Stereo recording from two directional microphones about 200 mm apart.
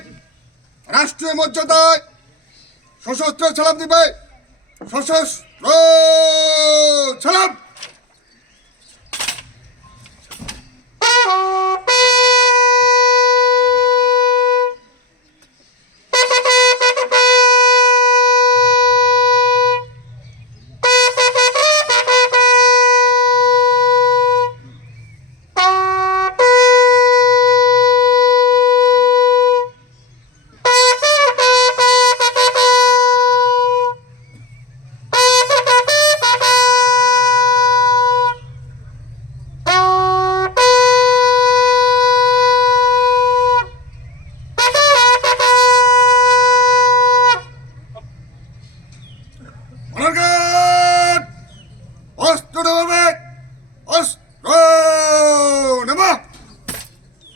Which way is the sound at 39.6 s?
20° left (ahead or behind).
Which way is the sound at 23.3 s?
20° left (ahead or behind).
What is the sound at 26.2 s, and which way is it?
Wind instrument, 20° left (ahead or behind).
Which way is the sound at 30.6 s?
20° left (ahead or behind).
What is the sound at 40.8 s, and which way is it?
Music, centre (ahead or behind).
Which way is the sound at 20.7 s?
20° left (ahead or behind).